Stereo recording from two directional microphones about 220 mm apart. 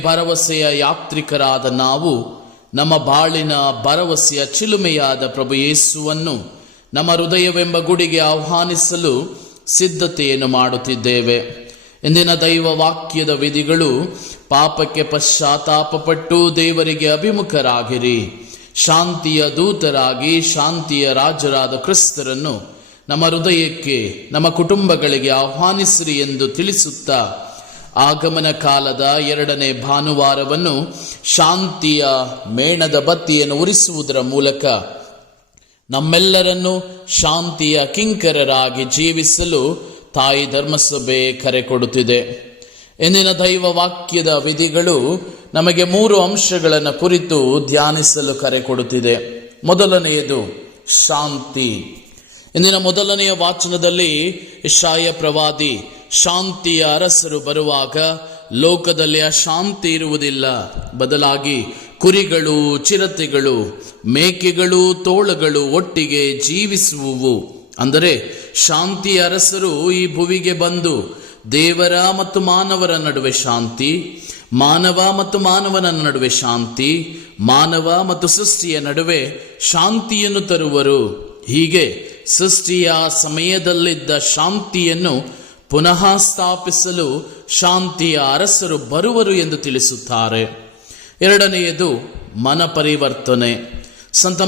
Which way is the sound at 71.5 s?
40° left (ahead or behind).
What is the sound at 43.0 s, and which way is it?
A man's voice, 25° left (ahead or behind).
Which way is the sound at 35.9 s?
25° left (ahead or behind).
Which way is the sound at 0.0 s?
40° left (ahead or behind).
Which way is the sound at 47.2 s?
5° left (ahead or behind).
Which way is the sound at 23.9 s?
35° left (ahead or behind).